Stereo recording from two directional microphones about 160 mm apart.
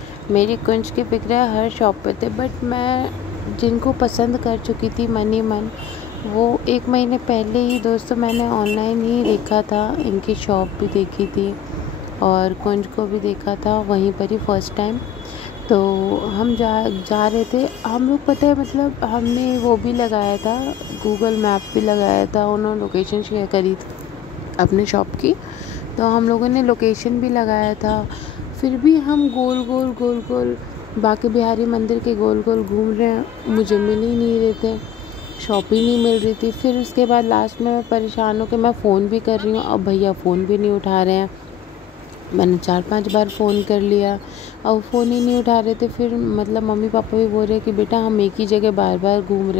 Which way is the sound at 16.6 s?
35° left (ahead or behind).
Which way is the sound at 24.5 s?
50° left (ahead or behind).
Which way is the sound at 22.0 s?
40° left (ahead or behind).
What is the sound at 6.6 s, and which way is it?
Speech, 45° left (ahead or behind).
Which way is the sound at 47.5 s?
40° left (ahead or behind).